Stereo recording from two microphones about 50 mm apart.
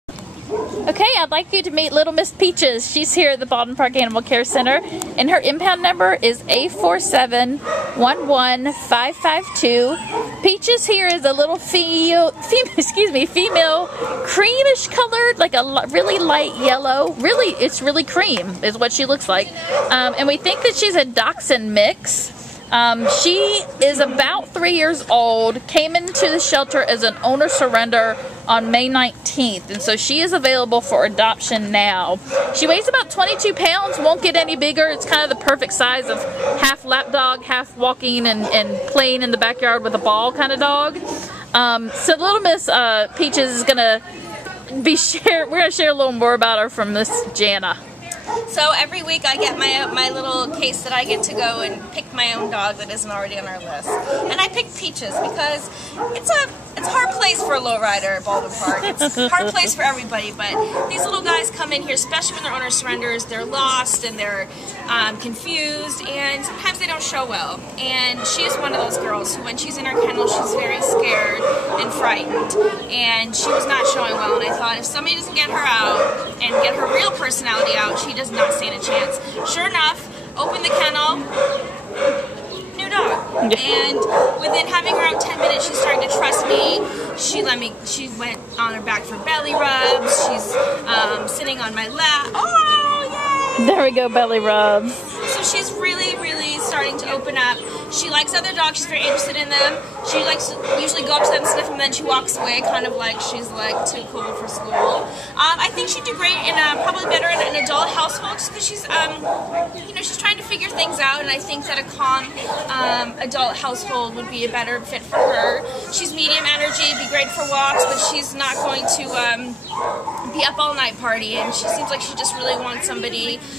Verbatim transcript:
Okay, I'd like you to meet Little Miss Peaches. She's here at the Baldwin Park Animal Care Center, and her impound number is A four seven one one five five two. Peaches here is a little fe female, excuse me, female, creamish colored, like a really light yellow. Really, it's really cream is what she looks like. Um, and we think that she's a Dachshund mix. Um, she is about three years old, came into the shelter as an owner surrender on May nineteenth, and so she is available for adoption now. She weighs about twenty-two pounds, won't get any bigger. It's kind of the perfect size of half lap dog, half walking and, and playing in the backyard with a ball kind of dog. Um, so Little Miss uh, Peaches is going to be share. We're going to share a little more about her from Miss Jana. So every week I get my my little case that I get to go and pick my own dog that isn't already on our list. And I picked Peaches because it's a it's a hard place for a lowrider at Baldwin Park. It's a hard place for everybody, but these little guys come in here, especially when their owner surrenders, they're lost and they're um, confused, and sometimes they don't show well. And she is one of those girls who, when she's in her kennel, she's very scared and frightened. And she was not showing well, and I thought if somebody doesn't get her out and get her real personality out, she does not stand a chance. Sure enough, open the kennel, new dog. And within having her out ten minutes, she's starting to trust me. She let me, she went on her back for belly rubs. She's um, sitting on my lap. Oh, yay! There we go, belly rubs. So she's really, really starting to open up. She likes other dogs. She's very interested in them. She likes to usually go up to them and sniff them, and then she walks away, kind of like she's like too cool for school. Um, I think she'd do great in a, probably better in an adult household, just because she's, um, you know, she's trying to figure things out, and I think that a calm um, adult household would be a better fit for her. She's medium energy, be great for walks, but she's not going to um, be up all night partying. She seems like she just really wants somebody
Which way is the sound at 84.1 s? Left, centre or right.
Centre.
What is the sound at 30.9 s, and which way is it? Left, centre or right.
A woman's voice, centre.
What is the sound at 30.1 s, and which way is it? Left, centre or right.
Speech, right.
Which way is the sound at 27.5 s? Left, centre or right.
Centre.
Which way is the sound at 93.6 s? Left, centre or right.
Right.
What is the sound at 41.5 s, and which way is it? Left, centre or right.
A woman's voice, right.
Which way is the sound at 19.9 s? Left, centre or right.
Right.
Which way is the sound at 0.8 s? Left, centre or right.
Right.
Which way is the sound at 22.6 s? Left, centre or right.
Centre.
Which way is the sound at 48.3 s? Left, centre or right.
Centre.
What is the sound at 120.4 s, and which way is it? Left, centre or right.
A woman's voice, centre.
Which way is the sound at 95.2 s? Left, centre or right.
Centre.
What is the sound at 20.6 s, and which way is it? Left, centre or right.
Speech, centre.